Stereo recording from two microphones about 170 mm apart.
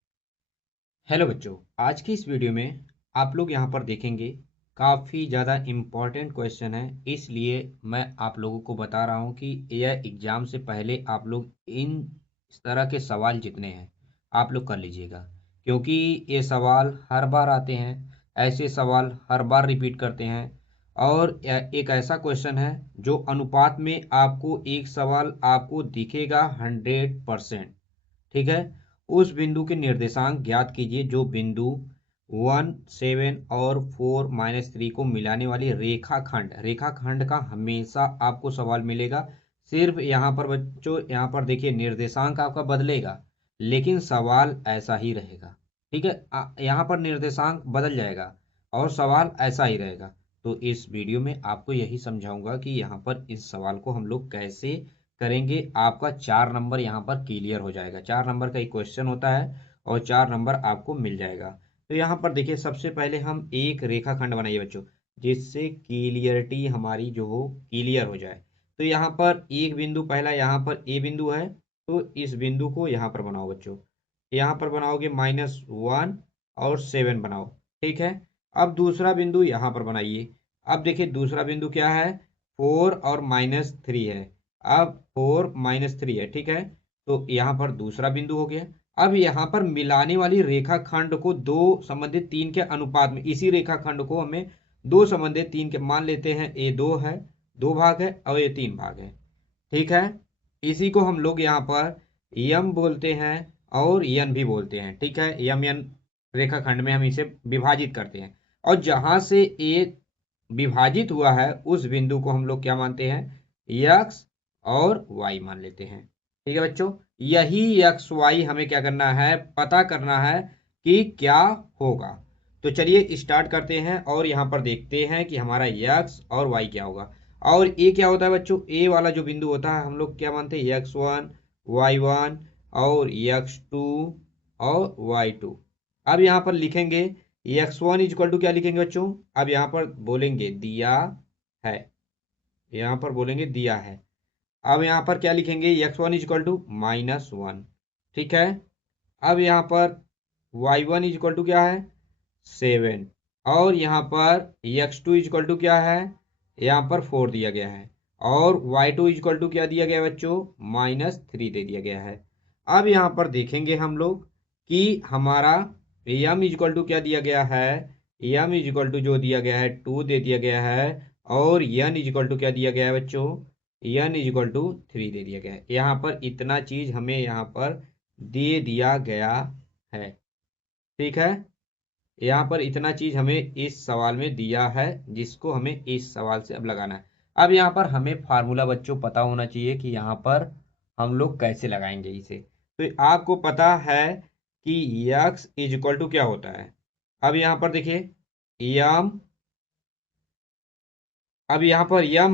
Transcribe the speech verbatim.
Hello बच्चों, आज की इस वीडियो में आप लोग यहाँ पर देखेंगे काफ़ी ज़्यादा इम्पॉर्टेंट क्वेश्चन है, इसलिए मैं आप लोगों को बता रहा हूँ कि यह एग्ज़ाम से पहले आप लोग इन तरह के सवाल जितने हैं आप लोग कर लीजिएगा, क्योंकि ये सवाल हर बार आते हैं, ऐसे सवाल हर बार रिपीट करते हैं और एक ऐसा क्वेश्चन है जो अनुपात में आपको एक सवाल आपको दिखेगा हंड्रेड परसेंट। ठीक है, उस बिंदु के निर्देशांक ज्ञात कीजिए जो बिंदु वन सेवन और फोर माइनस थ्री को मिलाने वाली रेखाखंड रेखाखंड का हमेशा आपको सवाल मिलेगा। सिर्फ यहाँ पर बच्चों यहाँ पर देखिए निर्देशांक आपका बदलेगा लेकिन सवाल ऐसा ही रहेगा। ठीक है, यहाँ पर निर्देशांक बदल जाएगा और सवाल ऐसा ही रहेगा। तो इस वीडियो में आपको यही समझाऊंगा कि यहाँ पर इस सवाल को हम लोग कैसे करेंगे। आपका चार नंबर यहाँ पर क्लियर हो जाएगा। चार नंबर का एक क्वेश्चन होता है और चार नंबर आपको मिल जाएगा। तो यहाँ पर देखिए सबसे पहले हम एक रेखाखंड बनाइए बच्चों, जिससे क्लियरिटी हमारी जो हो क्लियर हो जाए। तो यहाँ पर एक बिंदु पहला यहाँ पर ए बिंदु है, तो इस बिंदु को यहाँ पर बनाओ बच्चों। यहाँ पर बनाओगे माइनस वन और सेवन बनाओ। ठीक है, अब दूसरा बिंदु यहाँ पर बनाइए। अब देखिए दूसरा बिंदु क्या है, फोर और माइनस थ्री है। अब फोर माइनस थ्री है। ठीक है, तो यहाँ पर दूसरा बिंदु हो गया। अब यहाँ पर मिलाने वाली रेखाखंड को दो संबंधित तीन के अनुपात में, इसी रेखाखंड को हमें दो संबंधित तीन के मान लेते हैं। ये दो है, दो भाग है और ये तीन भाग है। ठीक है, इसी को हम लोग यहाँ पर यम बोलते हैं और यन भी बोलते हैं। ठीक है, यम यन रेखाखंड में हम इसे विभाजित करते हैं और जहां से ये विभाजित हुआ है उस बिंदु को हम लोग क्या मानते हैं, यक्स और वाई मान लेते हैं। ठीक है बच्चों, यही एक्स वाई हमें क्या करना है, पता करना है कि क्या होगा। तो चलिए स्टार्ट करते हैं और यहाँ पर देखते हैं कि हमारा एक्स और वाई क्या होगा। और ए क्या होता है बच्चों, ए वाला जो बिंदु होता है हम लोग क्या मानते हैं, एक्स वन वाई वन और एक्स टू और वाई टू। अब यहाँ पर लिखेंगे x one is equal to क्या लिखेंगे बच्चों, अब यहाँ पर बोलेंगे दिया है, यहाँ पर बोलेंगे दिया है। अब यहाँ पर क्या लिखेंगे, x one is equal to minus one. ठीक है, अब यहाँ पर Y one is equal to क्या है, सेवन और यहाँ पर x two is equal to क्या है, यहाँ पर फोर दिया गया है और Y two is equal to क्या दिया गया है बच्चों, माइनस थ्री दे दिया गया है। अब यहाँ पर देखेंगे हम लोग कि हमारा यम इज इक्वल टू क्या दिया गया है, यम इज इक्वल टू जो दिया गया है टू दे दिया गया है और यन इज इक्वल टू क्या दिया गया है बच्चों, यन इज इक्वल टू थ्री दे दिया गया है। यहाँ पर इतना चीज हमें यहाँ पर दे दिया गया है। ठीक है, यहाँ पर इतना चीज हमें इस सवाल में दिया है जिसको हमें इस सवाल से अब लगाना है। अब यहाँ पर हमें फार्मूला बच्चों पता होना चाहिए कि यहाँ पर हम लोग कैसे लगाएंगे इसे। तो आपको पता है कि यक्स इज इक्वल टू क्या होता है। अब यहाँ पर देखिए यम, अब यहाँ पर यम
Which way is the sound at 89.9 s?
35° left (ahead or behind).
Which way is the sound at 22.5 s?
30° left (ahead or behind).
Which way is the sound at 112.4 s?
30° left (ahead or behind).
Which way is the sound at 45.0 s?
35° left (ahead or behind).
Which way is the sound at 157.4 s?
35° left (ahead or behind).